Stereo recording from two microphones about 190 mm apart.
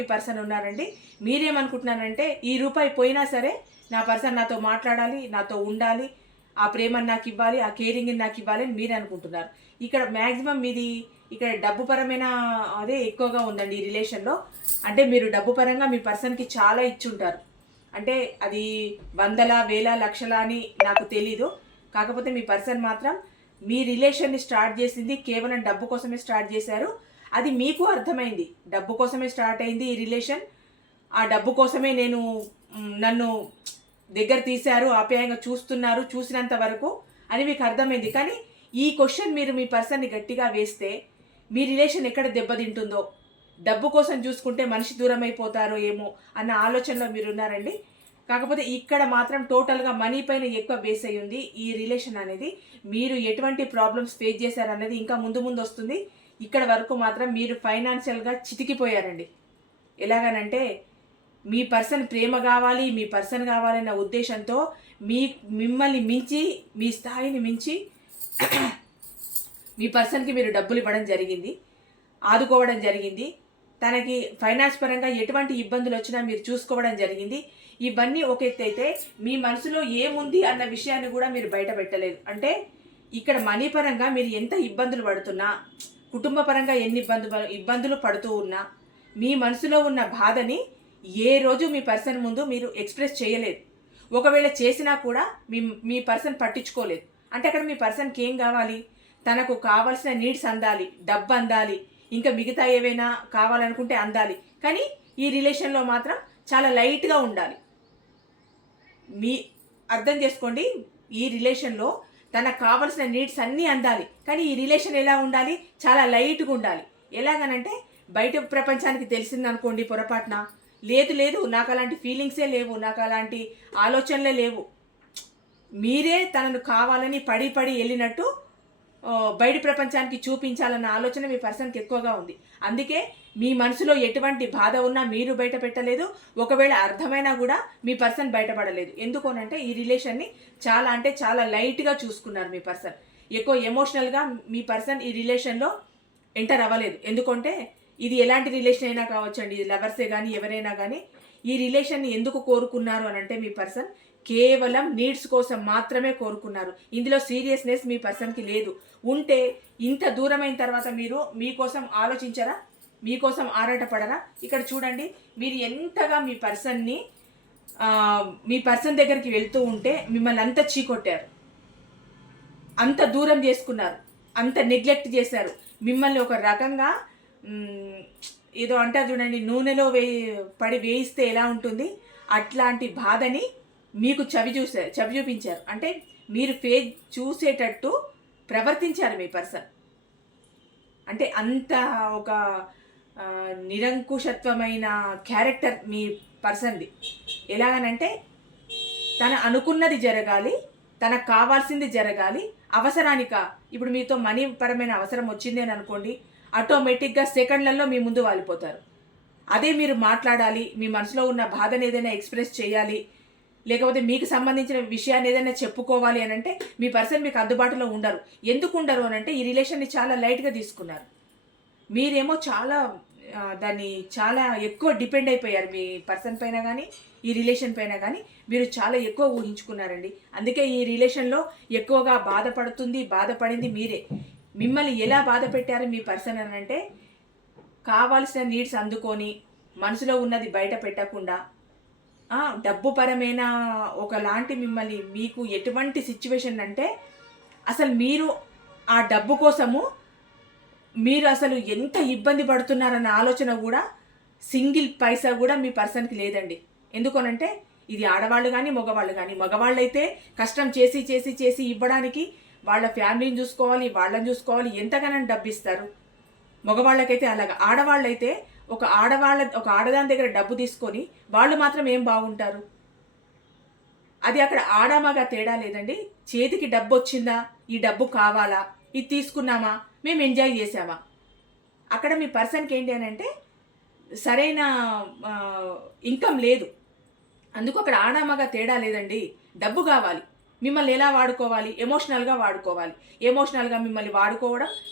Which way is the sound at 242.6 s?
60° right (ahead or behind).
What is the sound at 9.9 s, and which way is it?
Speech, 60° right (ahead or behind).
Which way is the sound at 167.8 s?
60° right (ahead or behind).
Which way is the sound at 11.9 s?
55° right (ahead or behind).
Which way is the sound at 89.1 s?
55° right (ahead or behind).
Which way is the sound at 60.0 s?
55° right (ahead or behind).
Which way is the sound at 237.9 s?
60° right (ahead or behind).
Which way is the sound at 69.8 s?
60° right (ahead or behind).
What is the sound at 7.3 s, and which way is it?
Speech, 60° right (ahead or behind).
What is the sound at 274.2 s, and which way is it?
Speech, 60° right (ahead or behind).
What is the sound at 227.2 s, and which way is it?
A woman's voice, 60° right (ahead or behind).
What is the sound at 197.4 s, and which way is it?
A woman's voice, 60° right (ahead or behind).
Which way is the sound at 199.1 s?
60° right (ahead or behind).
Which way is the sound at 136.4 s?
60° right (ahead or behind).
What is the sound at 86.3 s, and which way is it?
Speech, 55° right (ahead or behind).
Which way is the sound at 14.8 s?
65° right (ahead or behind).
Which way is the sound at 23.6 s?
60° right (ahead or behind).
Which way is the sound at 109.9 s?
60° right (ahead or behind).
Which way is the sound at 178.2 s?
60° right (ahead or behind).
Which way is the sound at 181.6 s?
60° right (ahead or behind).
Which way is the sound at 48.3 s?
60° right (ahead or behind).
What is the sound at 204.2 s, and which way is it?
Speech, 60° right (ahead or behind).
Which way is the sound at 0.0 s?
60° right (ahead or behind).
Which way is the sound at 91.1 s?
55° right (ahead or behind).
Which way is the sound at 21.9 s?
60° right (ahead or behind).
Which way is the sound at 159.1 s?
60° right (ahead or behind).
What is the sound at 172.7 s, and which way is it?
Speech, 60° right (ahead or behind).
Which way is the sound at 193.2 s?
60° right (ahead or behind).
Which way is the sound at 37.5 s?
60° right (ahead or behind).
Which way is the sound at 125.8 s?
60° right (ahead or behind).